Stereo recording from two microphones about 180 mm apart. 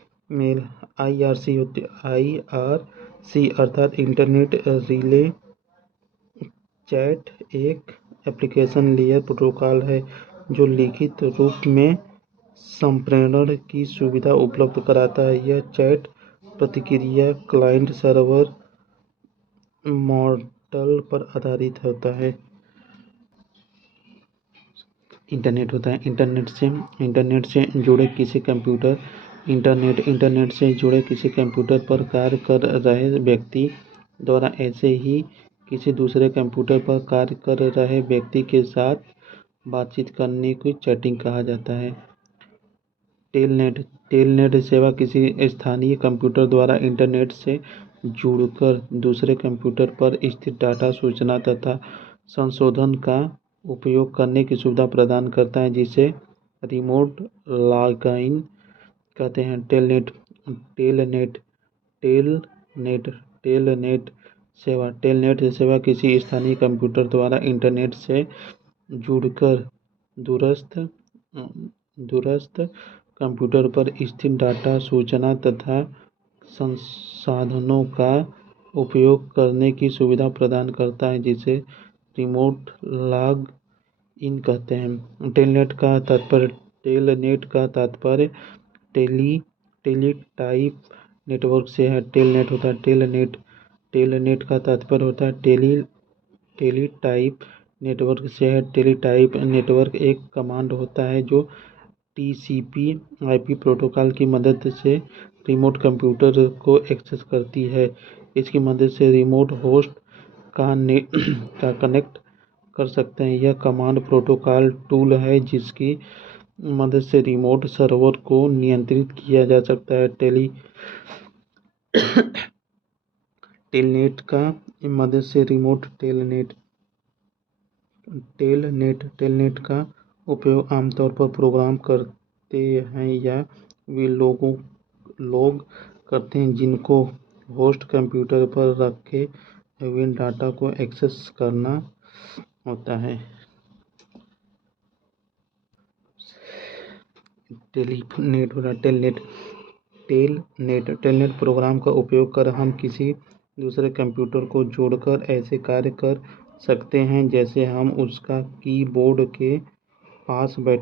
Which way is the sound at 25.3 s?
45° right (ahead or behind).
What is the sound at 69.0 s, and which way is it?
Speech, 40° right (ahead or behind).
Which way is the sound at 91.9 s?
45° right (ahead or behind).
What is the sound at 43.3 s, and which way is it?
Speech, 45° right (ahead or behind).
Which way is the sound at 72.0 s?
35° right (ahead or behind).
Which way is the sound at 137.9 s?
55° right (ahead or behind).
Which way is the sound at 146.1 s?
55° right (ahead or behind).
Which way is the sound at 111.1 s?
25° right (ahead or behind).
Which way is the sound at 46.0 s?
40° right (ahead or behind).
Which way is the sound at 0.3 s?
65° right (ahead or behind).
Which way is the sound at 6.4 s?
60° right (ahead or behind).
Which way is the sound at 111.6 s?
45° right (ahead or behind).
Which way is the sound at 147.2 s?
75° right (ahead or behind).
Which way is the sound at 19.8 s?
60° right (ahead or behind).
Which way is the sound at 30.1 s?
45° right (ahead or behind).